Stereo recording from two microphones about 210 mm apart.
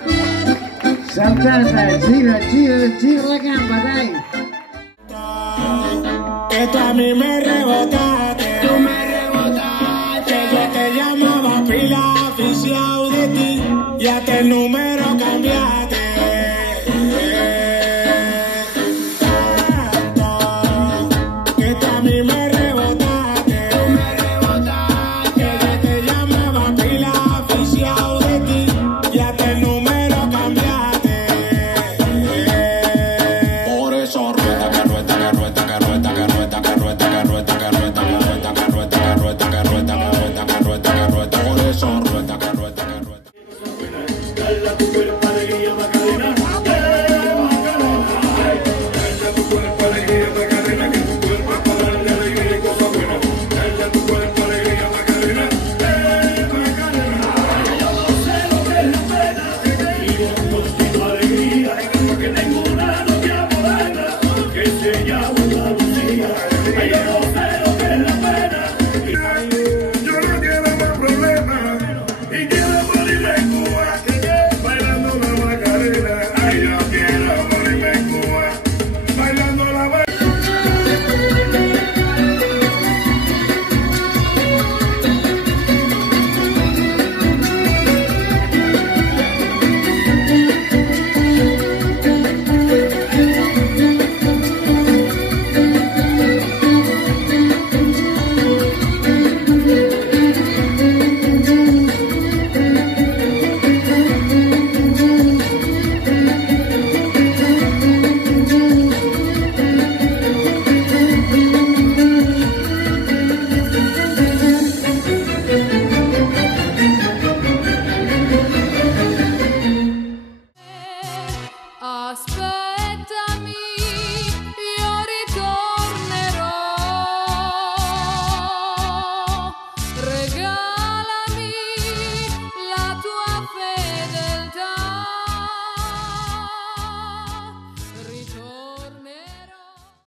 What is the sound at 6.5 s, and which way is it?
Music, 40° left (ahead or behind).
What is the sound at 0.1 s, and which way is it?
Music, 60° left (ahead or behind).